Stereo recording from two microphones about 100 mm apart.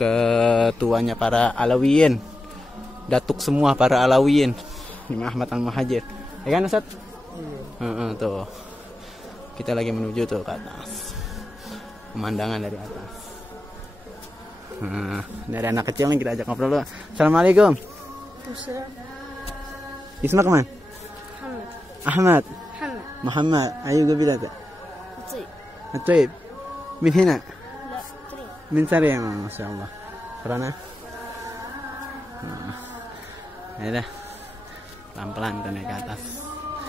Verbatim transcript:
Ketuanya para Alawiyin, datuk semua para Alawiyin, Imam Ahmad Al-Muhajir, ya kan Ustaz? Iya. Uh, uh, tuh kita lagi menuju tuh ke atas, pemandangan dari atas. Nah, dari anak kecil nih kita ajak ngobrol dulu. Assalamualaikum. Ismak man? Ahmad. Ahmad. Muhammad. Ayo قبيلتك؟ الطيب. الطيب. من هنا؟ لا تريم. من تريم ما شاء الله. Karena ya dah. Pelan-pelan kita naik ke atas.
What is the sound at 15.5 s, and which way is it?
Speech, 25° right (ahead or behind).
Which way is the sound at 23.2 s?
50° right (ahead or behind).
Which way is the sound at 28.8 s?
20° right (ahead or behind).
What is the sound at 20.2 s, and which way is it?
Speech, 30° right (ahead or behind).